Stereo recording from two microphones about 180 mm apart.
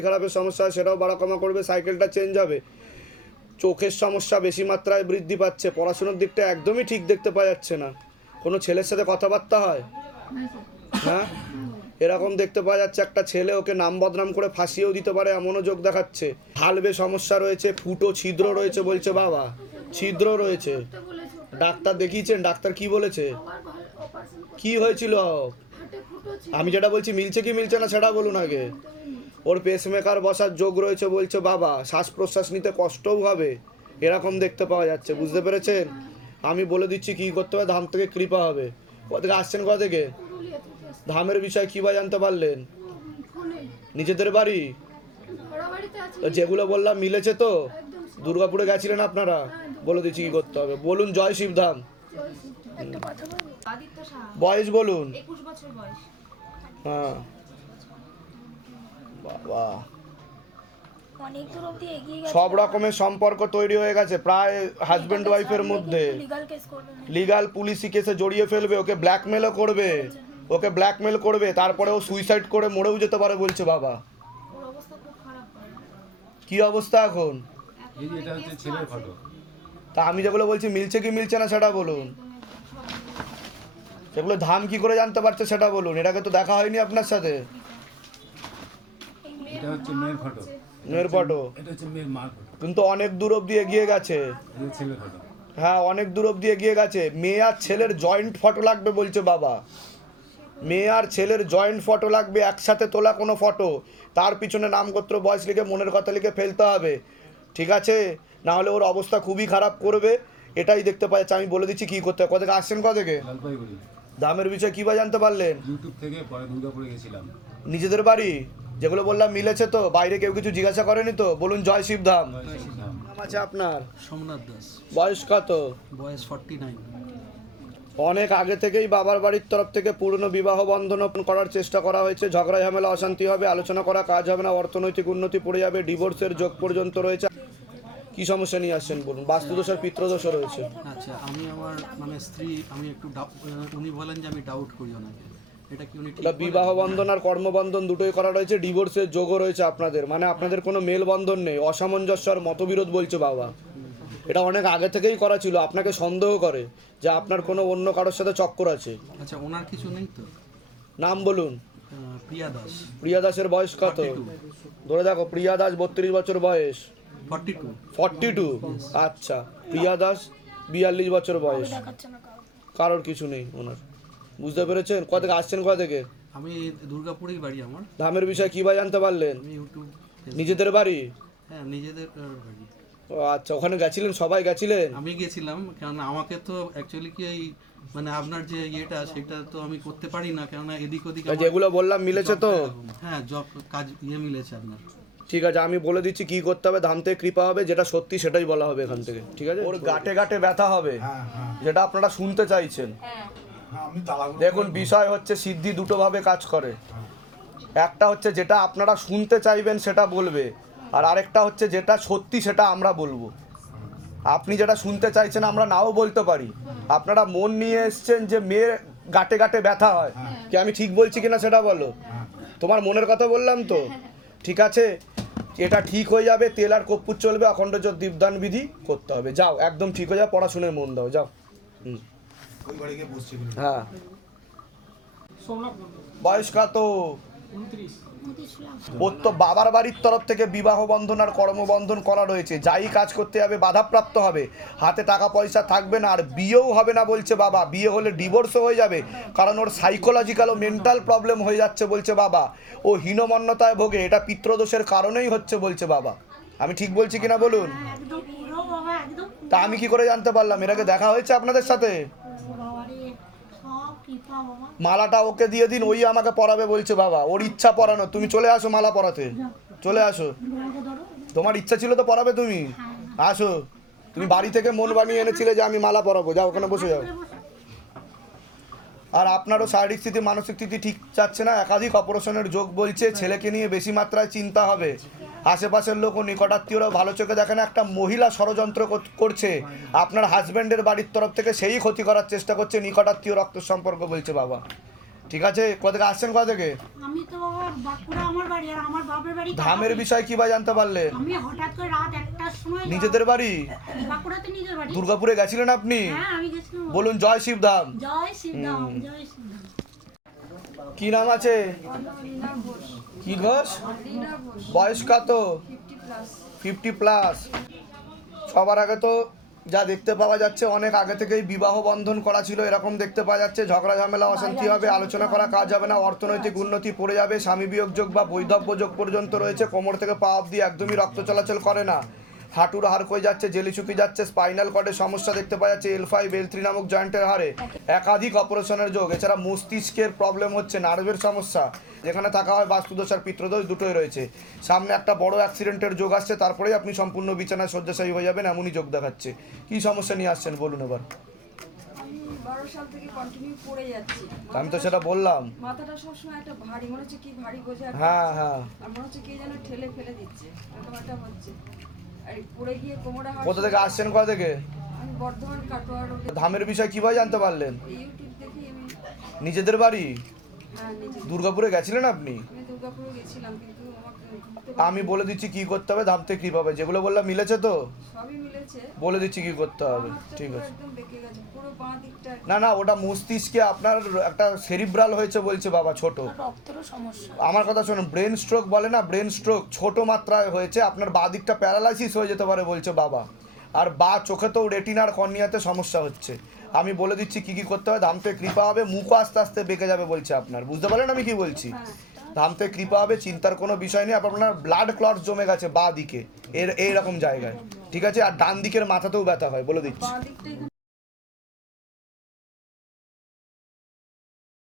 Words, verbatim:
খারাপের সমস্যা সেটাও বাড়া কমা করবে, সাইকেলটা চেঞ্জ হবে। চোখের সমস্যা বেশি মাত্রায় বৃদ্ধি পাচ্ছে, পড়াশোনার দিকটা একদমই ঠিক দেখতে পাওয়া যাচ্ছে না। কোনো ছেলের সাথে কথাবার্তা হয়? হ্যাঁ, এরকম দেখতে পাওয়া যাচ্ছে একটা ছেলে ওকে নাম বদনাম করে ফাঁসিয়েও দিতে পারে এমনও যোগ দেখাচ্ছে। হালবে সমস্যা রয়েছে, ফুটো ছিদ্র রয়েছে বলছে বাবা, ছিদ্র রয়েছে। ডাক্তার দেখিয়েছেন? ডাক্তার কি বলেছে? কি হয়েছিল? আমি যেটা বলছি মিলছে কি মিলছে না সেটা বলুন আগে। ওর পেসমেকার বসার যোগ রয়েছে বলছে বাবা, শ্বাস প্রশ্বাস নিতে কষ্টও হবে এরকম দেখতে পাওয়া যাচ্ছে। বুঝতে পেরেছেন? আমি বলে দিচ্ছি কী করতে হবে। ধাম থেকে কৃপা হবে। কোথা থেকে আসছেন? কোথা থেকে? ধামের বিষয়ে কীভাবে জানতে পারলেন? নিজেদের বাড়ি? যেগুলো বললাম মিলেছে তো? দুর্গাপুরে গেছিলেন আপনারা? বলে দিচ্ছি কী করতে হবে। বলুন জয় শিবধাম। বয়স বলুন। হ্যাঁ বাবা, সব রকমের সম্পর্ক তৈরি হয়ে গেছে প্রায় হাজব্যান্ড ওয়াইফের মধ্যে। লিগাল পুলিশি কেসে জড়িয়ে ফেলবে, ওকে ব্ল্যাকমেলও করবে, ওকে ব্ল্যাকমেল করবে, তারপরে ও সুইসাইড করে মরেও যেতে পারে বলছে বাবা। কি অবস্থা এখন? তা আমি যেগুলো বলছি মিলছে কি মিলছে না সেটা বলুন। সেগুলো ধাম কি করে জানতে পারছে সেটা বলুন। এটাকে তো দেখা হয়নি আপনার সাথে। মেয়ের ফটো কিন্তু অনেক দূর অব্দি এগিয়ে গেছে। হ্যাঁ, অনেক দূর অব্দি এগিয়ে গেছে। মেয়ে আর ছেলের জয়েন্ট ফটো লাগবে বলছে বাবা। মেয়ে আর ছেলের জয়েন্ট ফটো লাগবে, একসাথে তোলা কোনো ফটো, তার পিছনে নামগোত্র বয়স লিখে মনের কথা লিখে ফেলতে হবে, ঠিক আছে? না হলে ওর অবস্থা খুবই খারাপ করবে, এটাই দেখতে পাচ্ছি। আমি বলে দিচ্ছি কী করতে হবে। কোথা থেকে আসছেন? কোথা থেকে? দামের বিষয়ে কীভাবে জানতে পারলেন? ইউটিউব থেকে। পরে দুর্গাপুরে গেছিলাম। নিজেদের বাড়ি? যেগুলো বললাম মিলেছে তো? বাইরে কেউ কিছু জিজ্ঞাসা করেনি তো? বলুন জয় শিবধাম। নাম আছে আপনার? সোমনাথ দাস। বয়স কত? বয়স ফর্টি নাইন। অনেক আগে থেকেই বাবার বাড়ির তরফ থেকে পুরনো বিবাহ বন্ধন করার চেষ্টা করা হয়েছে। ঝগড়া ঝামেলা অশান্তি হবে, আলোচনা করা কাজ হবে না, অর্থনৈতিক উন্নতি পড়ে যাবে, ডিভোর্সের যোগ পর্যন্ত রয়েছে। কি সমস্যা নিয়ে আসছেন বলুন? বাস্তুদোষ আর পিতৃদোষ রয়েছে। আচ্ছা, আমি আমার মানে স্ত্রী, আমি একটু উনি বলেন যে আমি ডাউট করি ওনাকে, এটা কি উনি ঠিক? বিবাহ বন্ধন আর কর্মবন্ধন দুটোই করা রয়েছে, ডিভোর্সের যোগও রয়েছে আপনাদের, মানে আপনাদের কোনো মেল বন্ধন নেই, অসামঞ্জস্য আর মতবিরোধ বলছে বাবা। এটা অনেক আগে থেকেই করা ছিল। আপনাকে সন্দেহ করে যে আপনার কোনো অন্য কারোর সাথে চক্কর আছে। আচ্ছা, ওনার কিছু নেই তো? নাম বলুন। প্রিয়া দাস। প্রিয়া দাসের বয়স কত? ধরে দেখো, প্রিয়া দাস বত্রিশ বছর বয়স। Forty two. Forty two. আচ্ছা, প্রিয়া দাস বিয়াল্লিশ বছর বয়স। কারোর কিছু নেই ওনার। বুঝতে পেরেছেন? কোথা থেকে আসছেন? কোথা থেকে? আমি দুর্গাপুরেই বাড়ি আমার। ধামের বিষয়ে কীভাবে জানতে পারলেন? নিজেদের বাড়ি? হ্যাঁ, নিজেদের বাড়ি। ও আচ্ছা, ওখানে গেছিলেন? সবাই গেছিলেন? আমি গেছিলাম, কেননা আমাকে তো অ্যাকচুয়ালি কি এই মানে আপনার যে ইয়েটা সেটা তো আমি করতে পারি না, কেননা এদিক ওদিক যেগুলো বললাম মিলেছে তো? হ্যাঁ, জব কাজ ইয়ে মিলেছে আপনার। ঠিক আছে, আমি বলে দিচ্ছি কী করতে হবে। ধাম থেকে কৃপা হবে, যেটা সত্যি সেটাই বলা হবে এখান থেকে, ঠিক আছে? ওর গাঁটে গাঁটে ব্যথা হবে, যেটা আপনারা শুনতে চাইছেন। দেখুন, বিষয় হচ্ছে সিদ্ধি দুটোভাবে কাজ করে। একটা হচ্ছে যেটা আপনারা শুনতে চাইবেন সেটা বলবে, আর আরেকটা হচ্ছে যেটা সত্যি সেটা আমরা বলবো। আপনি যেটা শুনতে চাইছেন আমরা নাও বলতে পারি। আপনারা মন নিয়ে এসছেন যে মেয়ের গাঁটে গাঁটে ব্যথা হয়, কি আমি ঠিক বলছি কিনা সেটা বলো। তোমার মনের কথা বললাম তো? ঠিক আছে, এটা ঠিক হয়ে যাবে, তেল আর কর্পূর চলবে, অখণ্ড জ্যোৎ দীপদান বিধি করতে হবে। যাও, একদম ঠিক হয়ে যাও, পড়াশোনায় মন দাও, যাও। হুম, হ্যাঁ, বয়স কত? ওর তো বাবার বাড়ির তরফ থেকে বিবাহ বন্ধন আর কর্মবন্ধন করা রয়েছে, যাই কাজ করতে যাবে বাধাপ্রাপ্ত হবে, হাতে টাকা পয়সা থাকবে না, আর বিয়েও হবে না বলছে বাবা। বিয়ে হলে ডিভোর্সও হয়ে যাবে, কারণ ওর সাইকোলজিক্যাল ও মেন্টাল প্রবলেম হয়ে যাচ্ছে বলছে বাবা। ও হীনমন্যতায় ভোগে, এটা পিতৃদোষের কারণেই হচ্ছে বলছে বাবা। আমি ঠিক বলছি কিনা বলুন? তা আমি কি করে জানতে পারলাম? এর আগে দেখা হয়েছে আপনাদের সাথে? মালাটা ওকে দিয়ে দিন, ওই আমাকে পরাবে বলছে বাবা। ওর ইচ্ছা পরানো, তুমি চলে আসো মালা পরাতে, চলে আসো। তোমার ইচ্ছা ছিল তো পরাবে, তুমি আসো। তুমি বাড়ি থেকে মন বানিয়ে এনেছিলে যে আমি মালা পরাবো, যাও ওখানে বসে যাও। আর আপনারও শারীরিক স্থিতি মানসিক স্থিতি ঠিক যাচ্ছে না, একাধিক অপারেশনের যোগ বলছে, ছেলেকে নিয়ে বেশি মাত্রায় চিন্তা হবে। আশেপাশের লোক ও নিকটাত্মীয়রাও ভালো চোখে দেখে না, একটা মহিলা ষড়যন্ত্র করছে আপনার হাজব্যান্ডের বাড়ির তরফ থেকে, সেই ক্ষতি করার চেষ্টা করছে, নিকটাত্মীয় রক্ত সম্পর্ক বলছে বাবা। ঠিক আছে, কোথা থেকে আসছেন? কোথা থেকে? আমি তো বাঁকুড়া, আমার বাড়ি। আর আমার বাপের বাড়ি ধামের বিষয় কি বা জানতে পারলে? আমি হঠাৎ করে রাত একটার সময় নিজেদের বাড়ি বাঁকুড়াতে, নিজের বাড়ি দুর্গাপুরে গেছিলেন আপনি? হ্যাঁ, আমি গেছিলাম। বলুন জয় শিবধাম। জয় শিবধাম, জয় শিবধাম। কি নাম আছে? কি ঘোষ? বয়স কত? Fifty plus. সবার আগে তো যা দেখতে পাওয়া যাচ্ছে, অনেক আগে থেকেই বিবাহ বন্ধন করা ছিল, এরকম দেখতে পাওয়া যাচ্ছে। ঝগড়া ঝামেলা অশান্তি হবে, আলোচনা করা কাজ হবে না, অর্থনৈতিক উন্নতি পড়ে যাবে, স্বামী বিয়োগ যোগ বা বৈধব্য যোগ পর্যন্ত রয়েছে। কোমর থেকে পা অবধি একদমই রক্ত চলাচল করে না, হাঁটুর হাড় ক্ষয়ে যাচ্ছে, জেলি শুকিয়ে যাচ্ছে, স্পাইনাল কর্ডের সমস্যা দেখতে পাওয়া যাচ্ছে, এল ফাইভ এল থ্রি নামক জয়েন্টের হাড়ে একাধিক অপারেশনের যোগ। এছাড়া মস্তিষ্কের প্রবলেম হচ্ছে, নার্ভের সমস্যা, যেখানে থাকা হয় বাস্তুদোষ আর পিতৃদোষ দুটোই রয়েছে। সামনে একটা বড় অ্যাক্সিডেন্টের যোগ আসছে, তারপরেই আপনি সম্পূর্ণ বিছানায় শয্যাশায়ী হয়ে যাবেন, এমনই যোগ দেখাচ্ছে। কি সমস্যা নিয়ে আসছেন বলুন এবার? বারো সাল থেকে কন্টিনিউ পড়ে যাচ্ছি। আমি তো সেটা বললাম, মাথাটা সব সময় একটা ভারী মনে হচ্ছে, কি ভারী বোঝা। হ্যাঁ হ্যাঁ, আর মনে হচ্ছে কি যেন ঠেলে ফেলে দিচ্ছে, এরকম একটা হচ্ছে। আর পড়ে গিয়ে কোমরে হাড়। কোথা থেকে আসছেন? কোথা থেকে? আমি বর্ধমান কাটোয়া রোড। ধামের বিষয় কিভাবে জানতে পারলেন? ইউটিউব দেখে। আমি নিজেদের বাড়ি? হ্যাঁ, নিজেদের। দুর্গাপুরে গেছিলেন আপনি? আমি দুর্গাপুরে গেছিলাম, কিন্তু আমাকে আমি বলে দিচ্ছি কি করতে হবে, ধাম থেকে কি পাবে, যেগুলো বললাম মিলেছে তো? সবই মিলেছে, বলে দিচ্ছি কি করতে হবে। ঠিক আছে, একদম বেঁকে গেছে পুরো বাঁ দিকটা। না না, ওটা মস্তিষ্কে আপনার একটা সেরিব্রাল হয়েছে বলছে বাবা, ছোট রক্তেরও সমস্যা। আমার কথা শুনুন, ব্রেন স্ট্রোক বলে না, ব্রেন স্ট্রোক ছোট মাত্রায় হয়েছে, আপনার বাঁ দিকটা প্যারালাইসিস হয়ে যেতে পারে বলছে বাবা। আর বা চোখেতেও রেটিনার কর্নিয়াতে সমস্যা হচ্ছে। আমি বলে দিচ্ছি কি কি করতে হবে, ধাম থেকে কৃপা হবে, মুখও আস্তে আস্তে বেঁকে যাবে বলছে আপনার। বুঝতে পারলেন আমি কি বলছি? ধাম থেকে কৃপা হবে, চিন্তার কোনো বিষয় নেই। আপনার ব্লাড ক্লট জমে গেছে বাঁ দিকে, এর এইরকম জায়গায়। ঠিক আছে, আর ডান দিকের মাথাতেও ব্যথা হয়, বলে দিচ্ছি।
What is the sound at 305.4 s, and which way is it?
Speech, 65° left (ahead or behind).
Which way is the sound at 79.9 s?
55° left (ahead or behind).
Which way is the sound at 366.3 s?
55° left (ahead or behind).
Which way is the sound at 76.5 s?
55° left (ahead or behind).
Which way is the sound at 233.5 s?
10° left (ahead or behind).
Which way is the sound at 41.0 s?
40° left (ahead or behind).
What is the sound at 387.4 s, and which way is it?
Speech, 55° left (ahead or behind).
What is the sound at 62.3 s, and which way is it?
Speech, 45° left (ahead or behind).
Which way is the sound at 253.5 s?
55° left (ahead or behind).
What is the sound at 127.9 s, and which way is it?
A man's voice, 30° left (ahead or behind).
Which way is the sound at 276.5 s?
35° left (ahead or behind).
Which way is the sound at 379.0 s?
50° left (ahead or behind).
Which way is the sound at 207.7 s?
40° right (ahead or behind).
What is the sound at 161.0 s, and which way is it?
A man's voice, 35° left (ahead or behind).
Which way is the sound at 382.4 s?
55° left (ahead or behind).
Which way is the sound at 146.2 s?
35° left (ahead or behind).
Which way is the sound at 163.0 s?
35° left (ahead or behind).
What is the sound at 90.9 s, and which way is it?
Speech, 40° left (ahead or behind).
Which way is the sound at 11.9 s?
45° left (ahead or behind).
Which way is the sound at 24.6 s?
40° left (ahead or behind).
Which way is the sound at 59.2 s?
55° left (ahead or behind).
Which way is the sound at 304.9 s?
45° left (ahead or behind).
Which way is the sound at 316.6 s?
50° left (ahead or behind).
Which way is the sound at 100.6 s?
45° left (ahead or behind).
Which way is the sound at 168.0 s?
35° left (ahead or behind).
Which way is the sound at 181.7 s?
15° left (ahead or behind).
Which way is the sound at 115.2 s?
50° left (ahead or behind).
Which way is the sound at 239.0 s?
45° left (ahead or behind).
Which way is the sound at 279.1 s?
50° left (ahead or behind).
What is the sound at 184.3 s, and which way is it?
Speech, 35° left (ahead or behind).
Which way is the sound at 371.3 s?
50° left (ahead or behind).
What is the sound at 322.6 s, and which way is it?
A man's voice, 55° left (ahead or behind).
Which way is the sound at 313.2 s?
50° left (ahead or behind).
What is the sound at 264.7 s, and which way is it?
A man's voice, 50° left (ahead or behind).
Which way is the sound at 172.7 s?
30° left (ahead or behind).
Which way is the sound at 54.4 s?
50° left (ahead or behind).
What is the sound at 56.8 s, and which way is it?
Speech, 50° left (ahead or behind).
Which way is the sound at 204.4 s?
40° right (ahead or behind).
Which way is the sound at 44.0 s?
35° left (ahead or behind).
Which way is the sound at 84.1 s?
50° left (ahead or behind).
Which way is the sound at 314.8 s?
50° left (ahead or behind).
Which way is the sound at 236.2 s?
45° left (ahead or behind).